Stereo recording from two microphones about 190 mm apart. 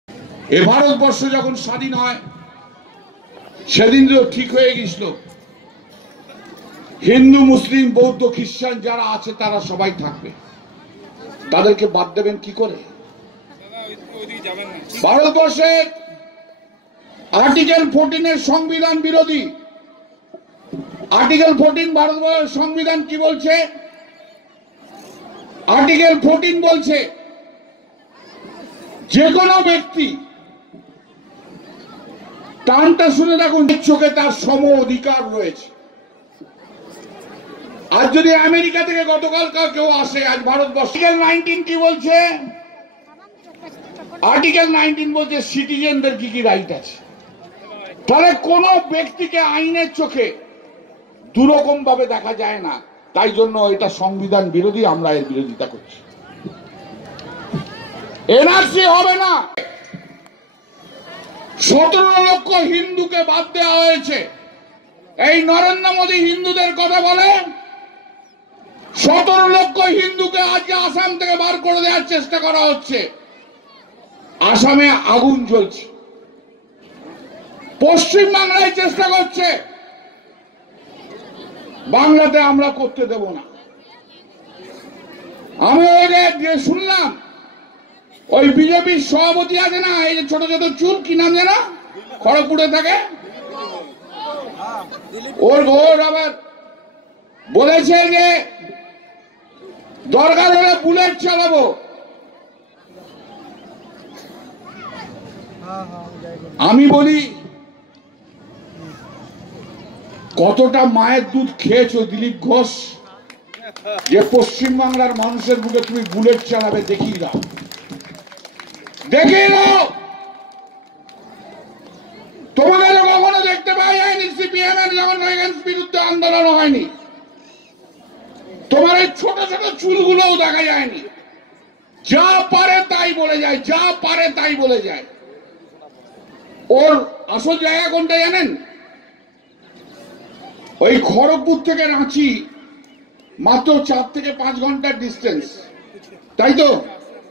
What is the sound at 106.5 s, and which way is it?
A man's voice, 60° right (ahead or behind).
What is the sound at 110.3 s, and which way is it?
A man's voice, 60° right (ahead or behind).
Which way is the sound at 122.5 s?
60° right (ahead or behind).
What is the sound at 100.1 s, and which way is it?
A man's voice, 60° right (ahead or behind).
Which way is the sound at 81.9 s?
60° right (ahead or behind).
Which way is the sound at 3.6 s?
60° right (ahead or behind).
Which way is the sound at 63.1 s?
65° right (ahead or behind).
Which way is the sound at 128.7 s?
60° right (ahead or behind).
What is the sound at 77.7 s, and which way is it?
A man's voice, 60° right (ahead or behind).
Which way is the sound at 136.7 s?
60° right (ahead or behind).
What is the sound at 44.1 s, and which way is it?
A man's voice, 45° left (ahead or behind).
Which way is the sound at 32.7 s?
60° right (ahead or behind).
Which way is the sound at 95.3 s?
60° right (ahead or behind).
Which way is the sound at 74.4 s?
60° right (ahead or behind).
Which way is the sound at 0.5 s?
65° right (ahead or behind).